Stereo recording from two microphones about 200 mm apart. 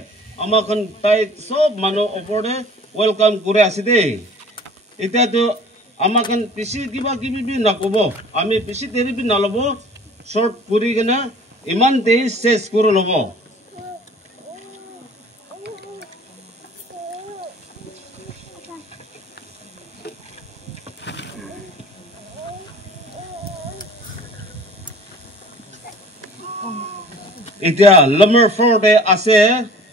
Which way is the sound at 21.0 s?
60° left (ahead or behind).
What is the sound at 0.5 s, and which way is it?
A man's voice, 35° right (ahead or behind).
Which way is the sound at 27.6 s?
30° right (ahead or behind).